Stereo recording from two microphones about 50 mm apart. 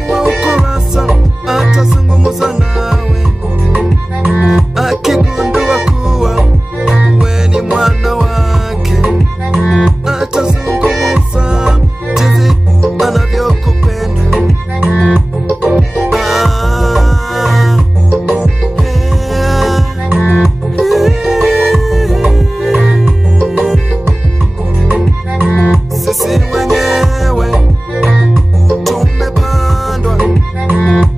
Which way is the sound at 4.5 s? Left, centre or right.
Centre.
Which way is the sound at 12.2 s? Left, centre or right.
Centre.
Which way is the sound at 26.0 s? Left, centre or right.
Centre.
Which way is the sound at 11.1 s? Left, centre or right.
Centre.